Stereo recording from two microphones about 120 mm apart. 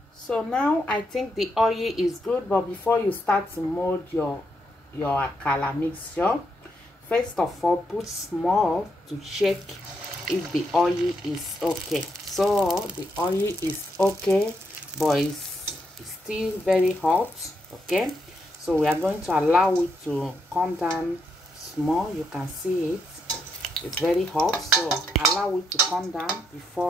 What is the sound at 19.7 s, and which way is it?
Speech, 5° left (ahead or behind).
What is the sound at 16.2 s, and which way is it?
Speech, 5° right (ahead or behind).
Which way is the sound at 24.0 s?
Centre (ahead or behind).